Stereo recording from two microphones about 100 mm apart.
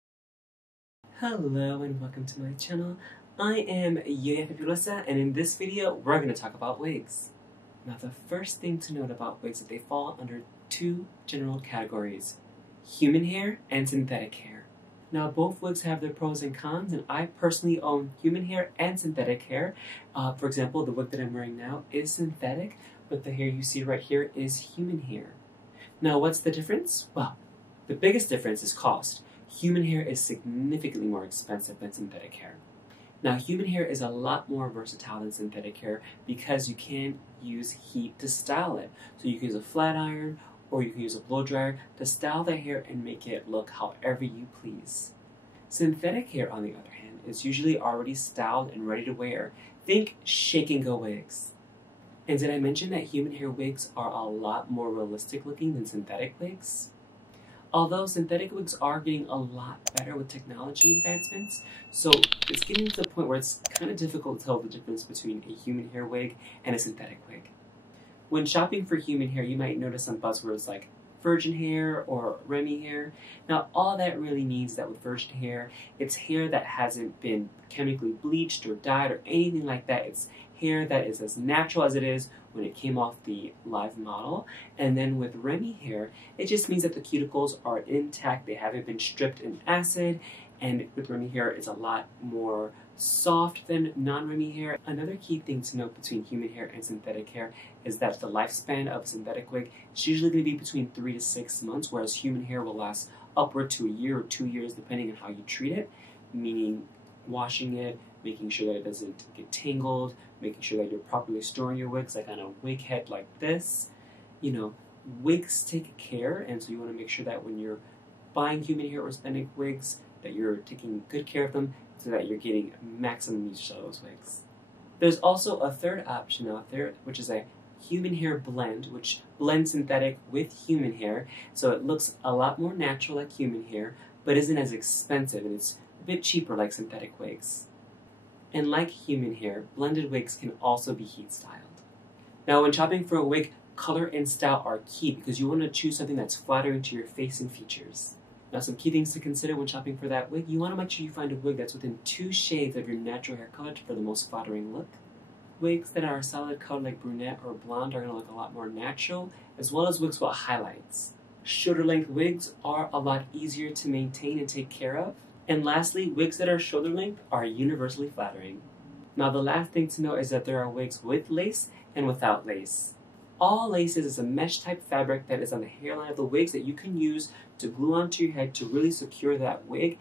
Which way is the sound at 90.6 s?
15° left (ahead or behind).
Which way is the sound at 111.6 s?
Centre (ahead or behind).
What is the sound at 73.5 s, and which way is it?
Speech, 15° left (ahead or behind).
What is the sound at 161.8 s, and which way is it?
Speech, 15° left (ahead or behind).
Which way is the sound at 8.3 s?
15° left (ahead or behind).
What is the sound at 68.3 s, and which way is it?
Speech, 15° left (ahead or behind).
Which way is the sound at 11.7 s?
15° left (ahead or behind).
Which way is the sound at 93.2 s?
15° left (ahead or behind).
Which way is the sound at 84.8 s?
15° left (ahead or behind).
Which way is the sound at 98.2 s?
20° left (ahead or behind).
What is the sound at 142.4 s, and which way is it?
Speech, 15° left (ahead or behind).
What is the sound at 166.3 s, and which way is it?
Speech, 15° left (ahead or behind).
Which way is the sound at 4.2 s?
20° left (ahead or behind).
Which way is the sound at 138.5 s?
15° left (ahead or behind).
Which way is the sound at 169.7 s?
15° left (ahead or behind).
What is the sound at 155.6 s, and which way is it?
Speech, 15° left (ahead or behind).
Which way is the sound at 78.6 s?
20° left (ahead or behind).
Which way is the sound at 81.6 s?
10° left (ahead or behind).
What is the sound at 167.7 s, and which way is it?
Speech, 20° left (ahead or behind).